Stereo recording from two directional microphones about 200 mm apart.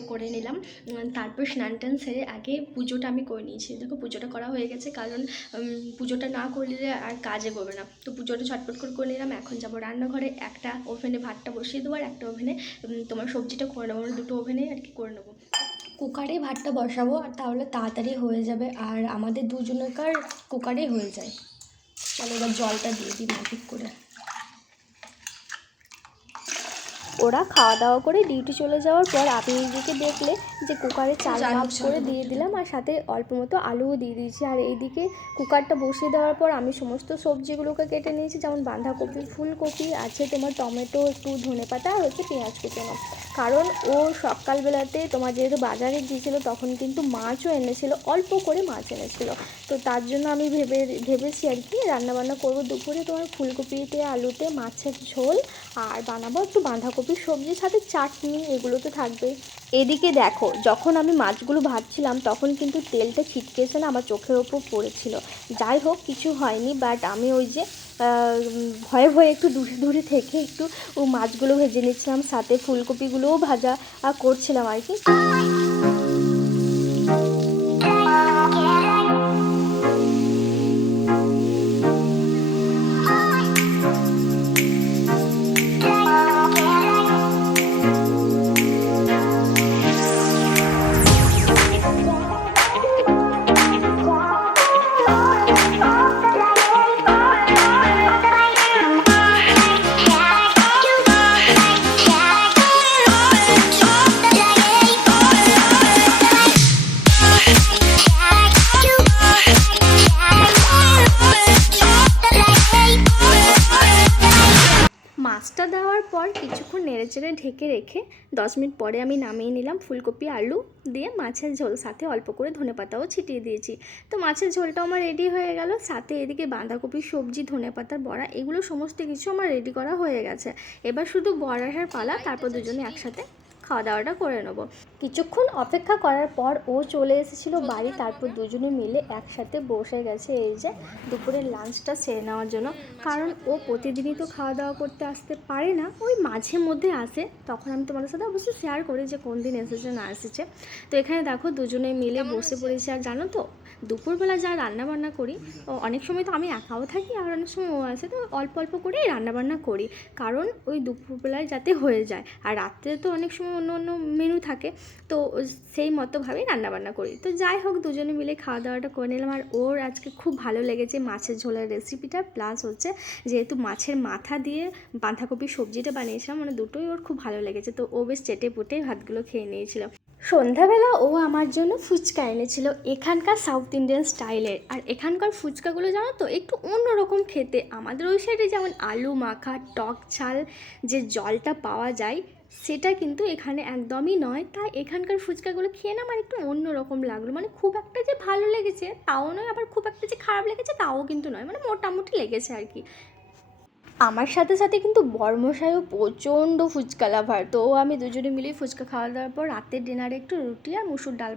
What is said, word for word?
করে নিলাম। তারপর স্নান টান সেরে আগে পুজোটা আমি করে নিয়েছি। দেখো পুজোটা করা হয়ে গেছে, কারণ পুজোটা না করলে আর কাজে করবে না। তো পুজোটা ঝটপট করে করে নিলাম। এখন যাবো রান্নাঘরে, একটা ওভেনে ভাতটা বসিয়ে দেবো আর একটা ওভেনে তোমার সবজিটা করে নেবো, মানে দুটো ওভেনে আর কি করে নেবো। কুকারে ভাতটা বসাবো আর তাহলে তাড়াতাড়ি হয়ে যাবে, আর আমাদের দুজনকার কুকারে হয়ে যায়। চলো এবার জলটা দিয়ে দিই ঠিক করে। ওরা খাওয়া দাওয়া করে ডিউটি চলে যাওয়ার পর আমি এইদিকে দেখলে যে কুকারে চাল ভাগ করে দিয়ে দিলাম আর সাথে অল্প মতো আলুও দিয়ে দিয়েছি। আর এইদিকে কুকারটা বসিয়ে দেওয়ার পর আমি সমস্ত সবজিগুলোকে কেটে নিয়েছি, যেমন বাঁধাকপি, ফুলকপি আছে, তোমার টমেটো, একটু ধনেপাতা আর হচ্ছে পেঁয়াজ কুচানো। কারণ ও সকালবেলাতে তোমার যেহেতু বাজারে গিয়েছিলো তখন কিন্তু মাছও এনেছিল, অল্প করে মাছ এনেছিল। তো তার জন্য আমি ভেবে ভেবেছি আর কি রান্নাবান্না করবো দুপুরে তোমার ফুলকপিতে আলুতে মাছের ঝোল, আর বানাবো একটু বাঁধাকপি সবজির সাথে চাটনি, এগুলো তো থাকবেই। এদিকে দেখো যখন আমি মাছগুলো ভাজছিলাম তখন কিন্তু তেলটা ছিটকে এসে না আমার চোখের ওপর পড়েছিল। যাই হোক কিছু হয়নি, বাট আমি ওই যে ভয়ে ভয়ে একটু দূরে দূরে থেকে একটু মাছগুলো ভেজে নিচ্ছিলাম, সাথে ফুলকপিগুলোও ভাজা করছিলাম আর কি। মাছটা দেওয়ার পর কিছুক্ষণ নেড়ে চেড়ে ঢেকে রেখে দশ মিনিট পরে আমি নামিয়ে নিলাম। ফুলকপি আলু দিয়ে মাছের ঝোল, সাথে অল্প করে ধনেপাতাও ছিটিয়ে দিয়েছি। তো মাছের ঝোলটাও আমার রেডি হয়ে গেল, সাথে এদিকে বাঁধাকপি সবজি, ধনেপাতার বড়া, এগুলো সমস্ত কিছু আমার রেডি করা হয়ে গেছে। এবার শুধু বড়াটার পালা, তারপর দুজনে একসাথে খাওয়া দাওয়াটা করে নেবো। কিছুক্ষণ অপেক্ষা করার পর ও চলে এসেছিলো বাড়ি, তারপর দুজনে মিলে একসাথে বসে গেছে এই যে দুপুরের লাঞ্চটা সেরে নেওয়ার জন্য। কারণ ও প্রতিদিনই তো খাওয়া দাওয়া করতে আসতে পারে না, ওই মাঝে মধ্যে আসে, তখন আমি তোমাদের সাথে অবশ্যই শেয়ার করি যে কোন দিন এসেছে না এসেছে। তো এখানে দেখো দুজনে মিলে বসে পড়েছি। আর জানো তো দুপুরবেলা যা রান্নাবান্না করি, অনেক সময় তো আমি একাও থাকি আর অনেক সময় ও আসে, তো অল্প অল্প করেই রান্নাবান্না করি, কারণ ওই দুপুরবেলায় যাতে হয়ে যায়। আর রাত্রে তো অনেক সময় অন্য অন্য মেনু থাকে, তো সেই মতোভাবেই রান্নাবান্না করি। তো যাই হোক দুজনে মিলে খাওয়া দাওয়াটা করে নিলাম। আর ওর আজকে খুব ভালো লেগেছে মাছের ঝোলের রেসিপিটা, প্লাস হচ্ছে যেহেতু মাছের মাথা দিয়ে বাঁধাকপি সবজিটা বানিয়েছিলাম, মানে দুটোই ওর খুব ভালো লেগেছে। তো ও বেশ চেটে পুটে ভাতগুলো খেয়ে নিয়েছিল। সন্ধ্যাবেলা ও আমার জন্য ফুচকা এনেছিল, এখানকার সাউথ ইন্ডিয়ান স্টাইলের। আর এখানকার ফুচকাগুলো জানো তো একটু অন্যরকম খেতে। আমাদের ওই সাইডে যেমন আলু মাখা, টক ঝাল যে জলটা পাওয়া যায়, সেটা কিন্তু এখানে একদমই নয়। তাই এখানকার ফুচকাগুলো খেয়ে না আমার একটু অন্যরকম লাগলো, মানে খুব একটা যে ভালো লেগেছে তাও নয়, আবার খুব একটা যে খারাপ লেগেছে তাও কিন্তু নয়, মানে মোটামুটি লেগেছে আর কি। আমার সাথে সাথে কিন্তু বরমশাইও প্রচণ্ড ফুচকা লাভার। তো আমি দুজনে মিলেই ফুচকা খাওয়া দাওয়ার পর রাতের ডিনারে একটু রুটি আর মুসুর ডাল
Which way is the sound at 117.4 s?
10° left (ahead or behind).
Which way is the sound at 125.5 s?
10° left (ahead or behind).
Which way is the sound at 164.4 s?
5° left (ahead or behind).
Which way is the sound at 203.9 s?
10° left (ahead or behind).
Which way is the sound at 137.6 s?
Centre (ahead or behind).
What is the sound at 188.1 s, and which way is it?
A woman's voice, 5° left (ahead or behind).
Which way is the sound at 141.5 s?
10° left (ahead or behind).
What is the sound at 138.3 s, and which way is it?
A woman's voice, 15° left (ahead or behind).